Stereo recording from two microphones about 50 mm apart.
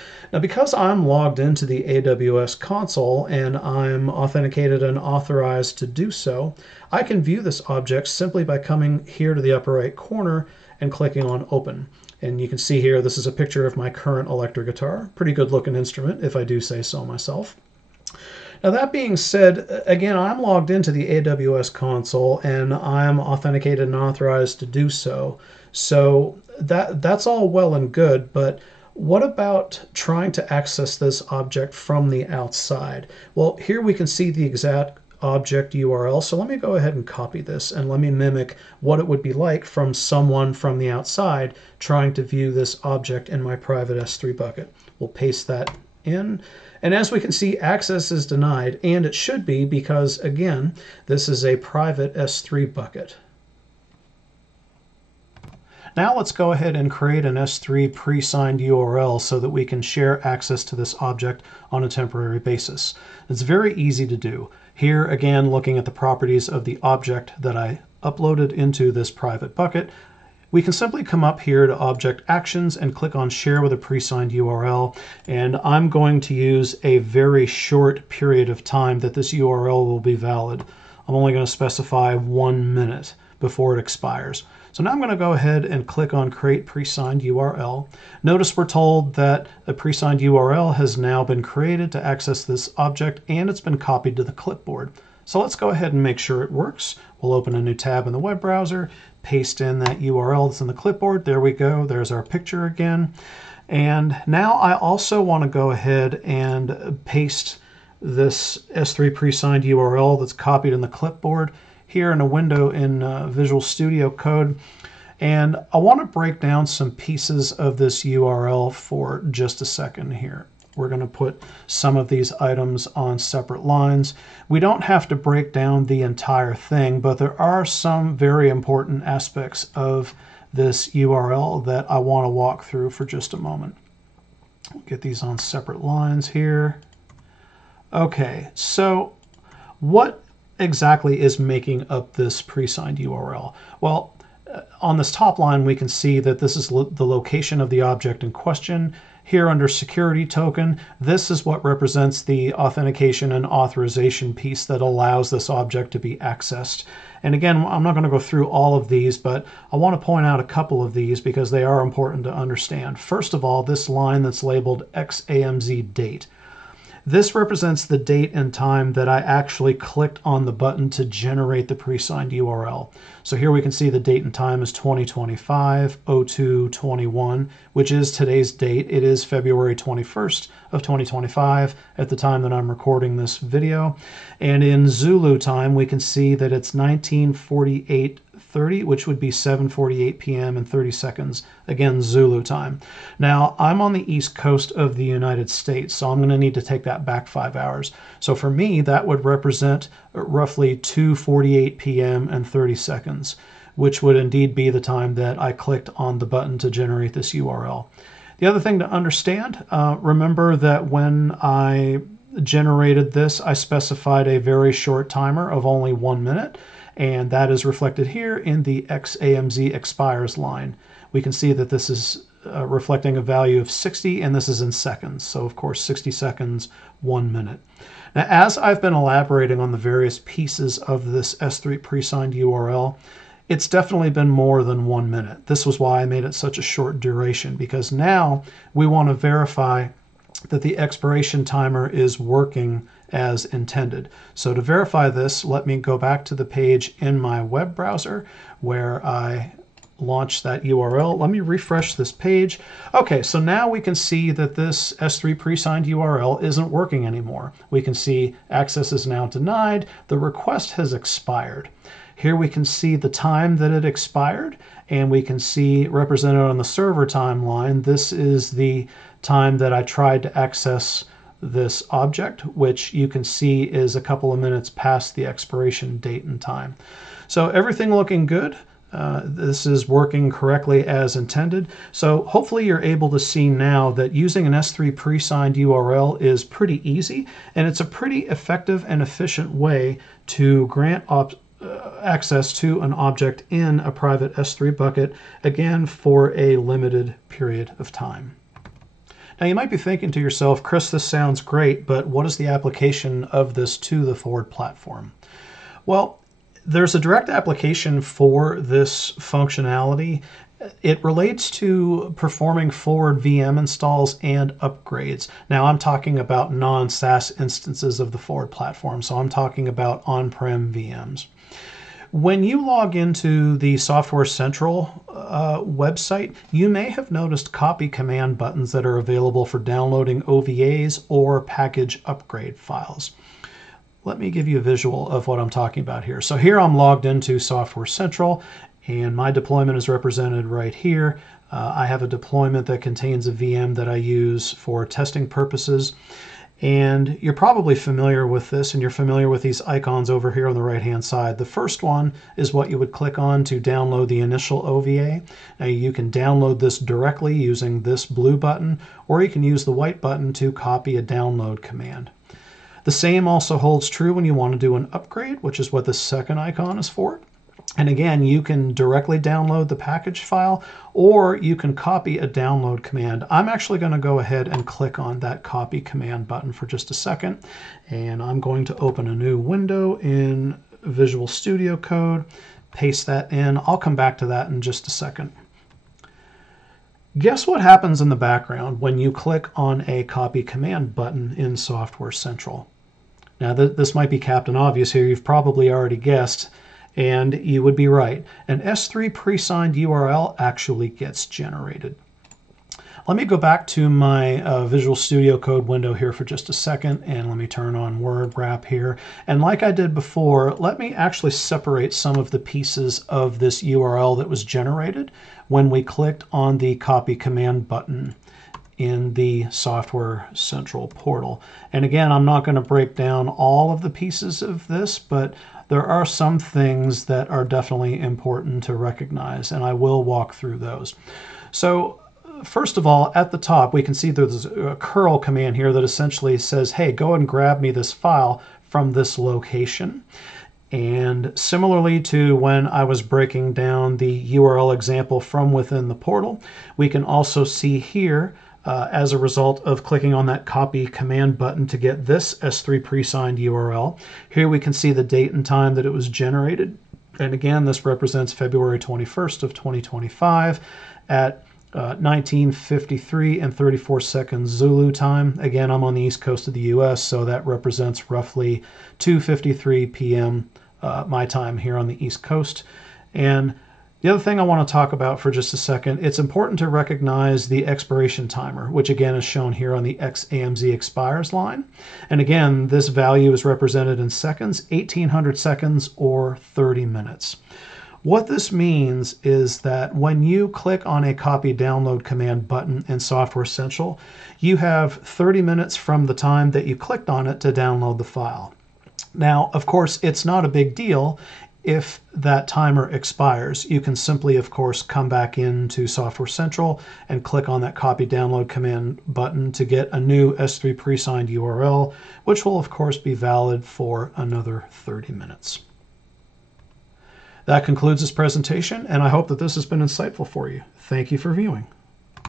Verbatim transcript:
Now, because I'm logged into the A W S console and I'm authenticated and authorized to do so, I can view this object simply by coming here to the upper right corner and clicking on Open. And you can see here, this is a picture of my current electric guitar. Pretty good looking instrument, if I do say so myself. Now, that being said, again, I'm logged into the A W S console and I'm authenticated and authorized to do so. So that that's all well and good, but what about trying to access this object from the outside? Well, here we can see the exact object U R L. So let me go ahead and copy this and let me mimic what it would be like from someone from the outside trying to view this object in my private S three bucket. We'll paste that in. And as we can see, access is denied, and it should be because, again, this is a private S three bucket. Now let's go ahead and create an S three pre-signed U R L so that we can share access to this object on a temporary basis. It's very easy to do. Here, again, looking at the properties of the object that I uploaded into this private bucket, we can simply come up here to Object Actions and click on Share with a Pre-Signed U R L. And I'm going to use a very short period of time that this U R L will be valid. I'm only going to specify one minute before it expires. So now I'm going to go ahead and click on Create Pre-Signed U R L. Notice we're told that a pre-signed U R L has now been created to access this object, and it's been copied to the clipboard. So let's go ahead and make sure it works. We'll open a new tab in the web browser, paste in that U R L that's in the clipboard. There we go. There's our picture again. And now I also want to go ahead and paste this S three pre-signed U R L that's copied in the clipboard here in a window in uh, Visual Studio Code. And I want to break down some pieces of this U R L for just a second here. We're going to put some of these items on separate lines. We don't have to break down the entire thing, but there are some very important aspects of this U R L that I want to walk through for just a moment. We'll get these on separate lines here. Okay, so what exactly is making up this pre-signed U R L? Well, on this top line, we can see that this is lo the location of the object in question. Here under security token, this is what represents the authentication and authorization piece that allows this object to be accessed. And again, I'm not going to go through all of these, but I want to point out a couple of these because they are important to understand. First of all, this line that's labeled X A M Z date. This represents the date and time that I actually clicked on the button to generate the pre-signed U R L. So here we can see the date and time is twenty twenty-five oh two twenty-one, which is today's date. It is February twenty-first of twenty twenty-five at the time that I'm recording this video. And in Zulu time, we can see that it's nineteen forty-eight thirty, which would be seven forty-eight p m and thirty seconds, again, Zulu time. Now, I'm on the East Coast of the United States, so I'm going to need to take that back five hours. So for me, that would represent roughly two forty-eight p m and thirty seconds, which would indeed be the time that I clicked on the button to generate this U R L. The other thing to understand, uh, remember that when I generated this, I specified a very short timer of only one minute. And that is reflected here in the X A M Z expires line. We can see that this is uh, reflecting a value of sixty, and this is in seconds. So of course, sixty seconds, one minute. Now, as I've been elaborating on the various pieces of this S three pre-signed U R L, it's definitely been more than one minute. This was why I made it such a short duration, because now we want to verify that the expiration timer is working as intended. So to verify this, let me go back to the page in my web browser where I launched that U R L. Let me refresh this page. Okay, so now we can see that this S three pre-signed U R L isn't working anymore. We can see access is now denied. The request has expired. Here we can see the time that it expired, and we can see represented on the server timeline, this is the time that I tried to access this object, which you can see is a couple of minutes past the expiration date and time. So everything looking good. Uh, this is working correctly as intended. So hopefully you're able to see now that using an S three pre-signed U R L is pretty easy, and it's a pretty effective and efficient way to grant op uh, access to an object in a private S three bucket, again, for a limited period of time. Now you might be thinking to yourself, Chris, this sounds great, but what is the application of this to the Ford platform? Well, there's a direct application for this functionality. It relates to performing Ford V M installs and upgrades. Now I'm talking about non-SaaS instances of the Ford platform, so I'm talking about on-prem V Ms. When you log into the Software Central uh, website, you may have noticed copy command buttons that are available for downloading O V As or package upgrade files. Let me give you a visual of what I'm talking about here. So here I'm logged into Software Central, and my deployment is represented right here. Uh, I have a deployment that contains a V M that I use for testing purposes. And you're probably familiar with this, and you're familiar with these icons over here on the right-hand side. The first one is what you would click on to download the initial O V A. Now you can download this directly using this blue button, or you can use the white button to copy a download command. The same also holds true when you want to do an upgrade, which is what the second icon is for. And again, you can directly download the package file, or you can copy a download command. I'm actually going to go ahead and click on that copy command button for just a second. And I'm going to open a new window in Visual Studio Code, paste that in. I'll come back to that in just a second. Guess what happens in the background when you click on a copy command button in Software Central? Now th this might be Captain Obvious here, you've probably already guessed, and you would be right. An S three pre-signed U R L actually gets generated. Let me go back to my uh, Visual Studio Code window here for just a second, and let me turn on Word Wrap here. And like I did before, let me actually separate some of the pieces of this U R L that was generated when we clicked on the copy command button in the Software Central portal. And again, I'm not going to break down all of the pieces of this, but there are some things that are definitely important to recognize, and I will walk through those. So first of all, at the top, we can see there's a curl command here that essentially says, hey, go and grab me this file from this location. And similarly to when I was breaking down the U R L example from within the portal, we can also see here, uh, as a result of clicking on that copy command button to get this S three pre-signed U R L, here we can see the date and time that it was generated. And again, this represents February twenty-first of twenty twenty-five at Uh, nineteen fifty-three and thirty-four seconds Zulu time. Again, I'm on the east coast of the U S, so that represents roughly two fifty-three p m Uh, my time here on the East Coast. And the other thing I want to talk about for just a second, it's important to recognize the expiration timer, which again is shown here on the X A M Z expires line. And again, this value is represented in seconds, eighteen hundred seconds or thirty minutes. What this means is that when you click on a copy download command button in Software Central, you have thirty minutes from the time that you clicked on it to download the file. Now, of course, it's not a big deal if that timer expires. You can simply, of course, come back into Software Central and click on that copy download command button to get a new S three pre-signed U R L, which will, of course, be valid for another thirty minutes. That concludes this presentation, and I hope that this has been insightful for you. Thank you for viewing.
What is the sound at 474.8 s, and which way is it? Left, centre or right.
Speech, centre.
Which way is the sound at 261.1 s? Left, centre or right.
Centre.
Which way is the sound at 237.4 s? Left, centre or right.
Centre.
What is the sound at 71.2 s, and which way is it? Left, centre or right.
Speech, centre.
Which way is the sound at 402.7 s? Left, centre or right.
Centre.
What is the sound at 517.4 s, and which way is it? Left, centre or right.
Speech, centre.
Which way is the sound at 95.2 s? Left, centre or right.
Centre.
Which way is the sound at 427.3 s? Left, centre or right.
Centre.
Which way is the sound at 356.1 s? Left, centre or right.
Centre.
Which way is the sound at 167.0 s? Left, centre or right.
Centre.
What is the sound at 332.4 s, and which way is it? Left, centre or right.
Speech, centre.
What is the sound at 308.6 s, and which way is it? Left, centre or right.
Speech, centre.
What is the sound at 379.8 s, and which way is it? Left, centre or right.
Speech, centre.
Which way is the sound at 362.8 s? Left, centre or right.
Centre.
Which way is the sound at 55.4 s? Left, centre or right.
Centre.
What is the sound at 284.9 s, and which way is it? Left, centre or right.
Speech, centre.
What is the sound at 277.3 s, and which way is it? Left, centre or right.
Speech, centre.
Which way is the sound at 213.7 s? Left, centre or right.
Centre.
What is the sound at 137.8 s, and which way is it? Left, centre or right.
Speech, centre.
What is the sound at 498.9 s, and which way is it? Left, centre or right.
Speech, centre.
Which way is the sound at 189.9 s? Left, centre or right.
Centre.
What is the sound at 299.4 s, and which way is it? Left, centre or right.
Speech, centre.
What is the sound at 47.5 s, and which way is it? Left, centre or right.
Speech, centre.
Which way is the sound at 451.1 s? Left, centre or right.
Centre.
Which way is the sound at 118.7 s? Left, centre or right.
Centre.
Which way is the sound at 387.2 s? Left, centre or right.
Centre.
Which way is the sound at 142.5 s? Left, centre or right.
Centre.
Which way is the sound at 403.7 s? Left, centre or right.
Centre.